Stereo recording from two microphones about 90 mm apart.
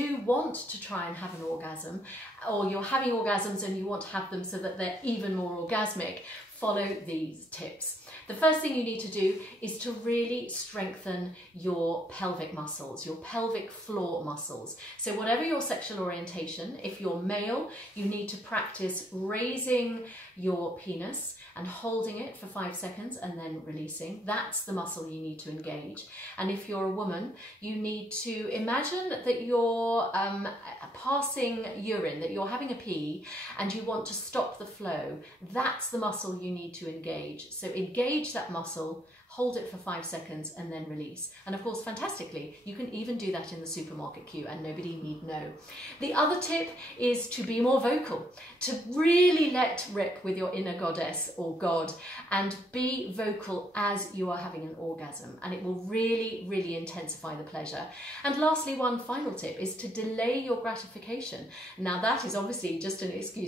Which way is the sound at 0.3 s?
25° left (ahead or behind).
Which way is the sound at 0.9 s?
10° left (ahead or behind).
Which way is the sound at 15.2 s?
10° left (ahead or behind).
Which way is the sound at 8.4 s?
15° left (ahead or behind).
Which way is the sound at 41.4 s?
10° left (ahead or behind).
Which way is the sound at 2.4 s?
15° left (ahead or behind).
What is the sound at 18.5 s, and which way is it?
A woman's voice, 15° left (ahead or behind).